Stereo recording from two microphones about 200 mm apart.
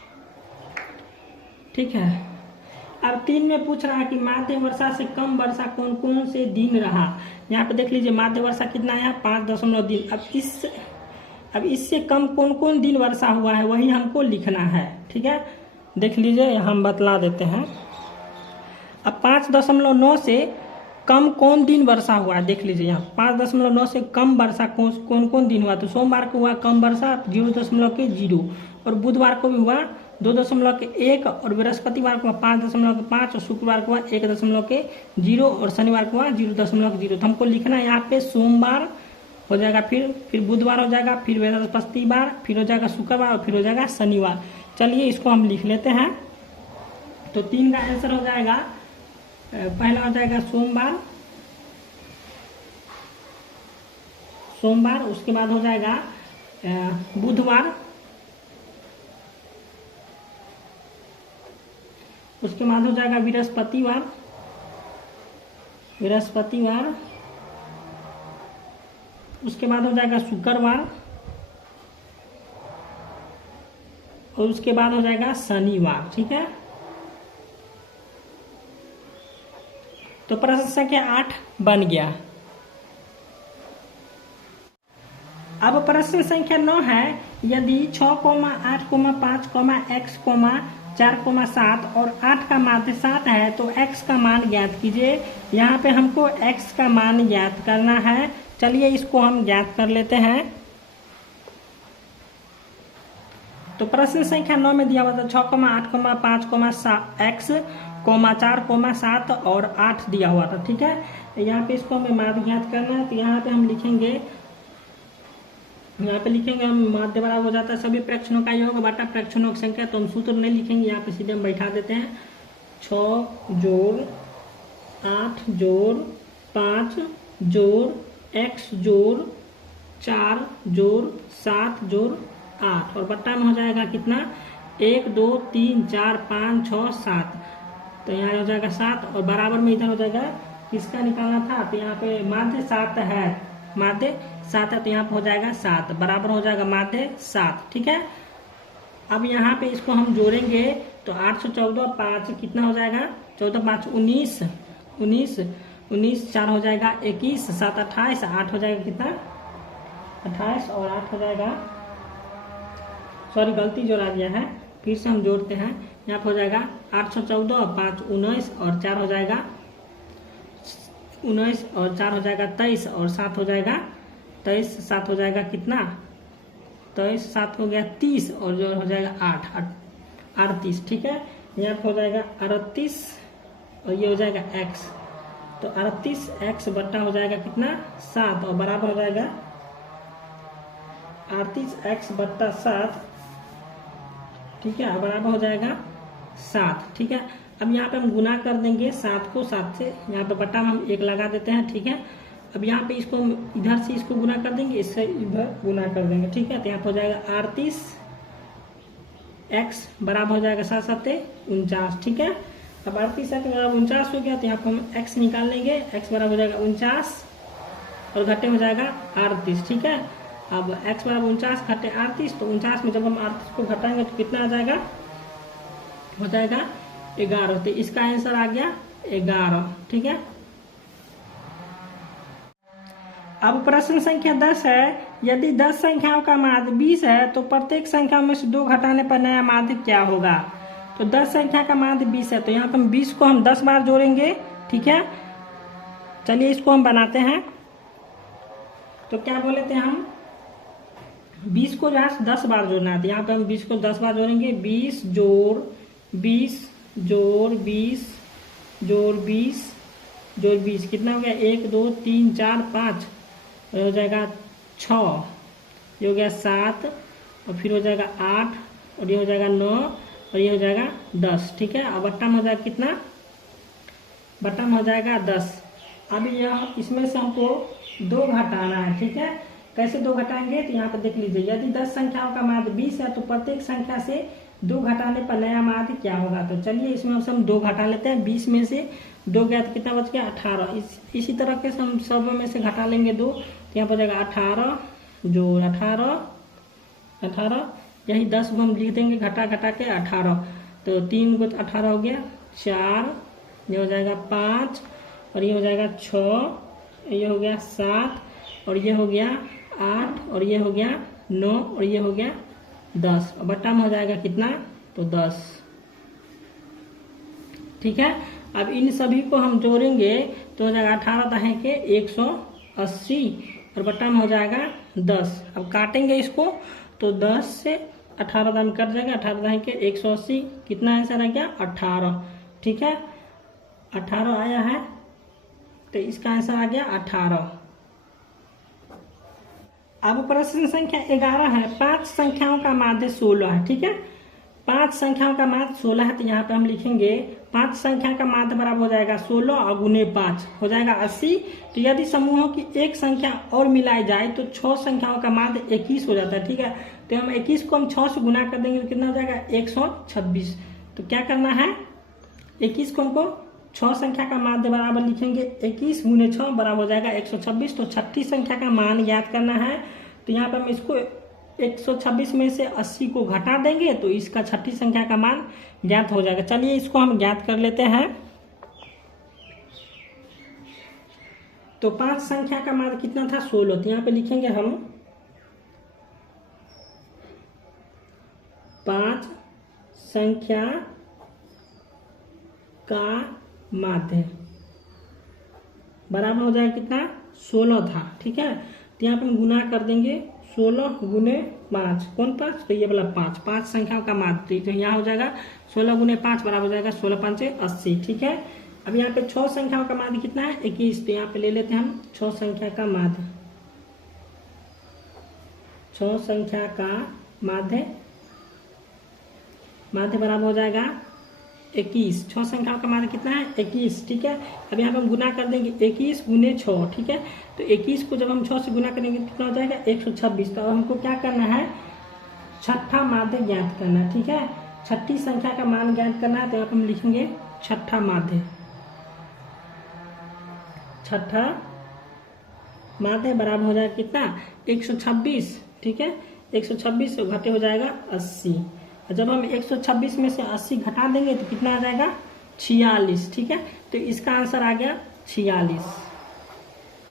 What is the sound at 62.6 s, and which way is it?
Speech, 50° left (ahead or behind).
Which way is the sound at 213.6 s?
50° left (ahead or behind).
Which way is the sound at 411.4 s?
50° left (ahead or behind).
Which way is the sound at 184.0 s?
50° left (ahead or behind).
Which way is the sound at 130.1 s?
50° left (ahead or behind).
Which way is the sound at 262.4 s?
50° left (ahead or behind).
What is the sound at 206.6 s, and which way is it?
A woman's voice, 50° left (ahead or behind).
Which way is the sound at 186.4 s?
50° left (ahead or behind).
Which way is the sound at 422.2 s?
50° left (ahead or behind).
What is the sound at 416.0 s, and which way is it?
Speech, 45° left (ahead or behind).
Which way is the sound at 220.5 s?
50° left (ahead or behind).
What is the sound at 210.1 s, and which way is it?
A woman's voice, 50° left (ahead or behind).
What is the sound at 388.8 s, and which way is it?
Speech, 45° left (ahead or behind).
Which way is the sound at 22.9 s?
45° left (ahead or behind).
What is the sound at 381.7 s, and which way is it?
Speech, 50° left (ahead or behind).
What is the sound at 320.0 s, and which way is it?
Speech, 45° left (ahead or behind).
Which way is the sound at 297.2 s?
40° left (ahead or behind).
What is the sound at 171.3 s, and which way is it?
Speech, 50° left (ahead or behind).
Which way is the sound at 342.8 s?
40° left (ahead or behind).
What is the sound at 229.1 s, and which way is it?
A woman's voice, 50° left (ahead or behind).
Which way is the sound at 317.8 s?
45° left (ahead or behind).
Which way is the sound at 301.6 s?
45° left (ahead or behind).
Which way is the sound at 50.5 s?
50° left (ahead or behind).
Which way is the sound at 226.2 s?
50° left (ahead or behind).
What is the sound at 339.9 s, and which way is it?
Speech, 45° left (ahead or behind).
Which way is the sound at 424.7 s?
45° left (ahead or behind).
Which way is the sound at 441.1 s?
45° left (ahead or behind).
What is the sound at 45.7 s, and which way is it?
Speech, 40° left (ahead or behind).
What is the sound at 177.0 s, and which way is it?
Speech, 50° left (ahead or behind).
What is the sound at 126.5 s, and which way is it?
Speech, 50° left (ahead or behind).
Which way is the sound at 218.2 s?
50° left (ahead or behind).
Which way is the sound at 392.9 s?
50° left (ahead or behind).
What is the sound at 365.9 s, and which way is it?
A woman's voice, 40° left (ahead or behind).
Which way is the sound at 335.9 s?
45° left (ahead or behind).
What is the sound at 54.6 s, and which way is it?
Speech, 45° left (ahead or behind).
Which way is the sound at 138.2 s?
55° left (ahead or behind).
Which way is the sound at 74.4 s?
40° left (ahead or behind).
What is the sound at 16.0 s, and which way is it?
A man's voice, 35° left (ahead or behind).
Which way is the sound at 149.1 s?
50° left (ahead or behind).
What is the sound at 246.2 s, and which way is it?
A woman's voice, 45° left (ahead or behind).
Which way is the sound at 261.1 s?
45° left (ahead or behind).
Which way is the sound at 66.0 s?
45° left (ahead or behind).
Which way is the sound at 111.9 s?
50° left (ahead or behind).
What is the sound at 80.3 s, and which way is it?
Speech, 40° left (ahead or behind).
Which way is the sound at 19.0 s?
45° left (ahead or behind).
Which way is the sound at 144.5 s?
50° left (ahead or behind).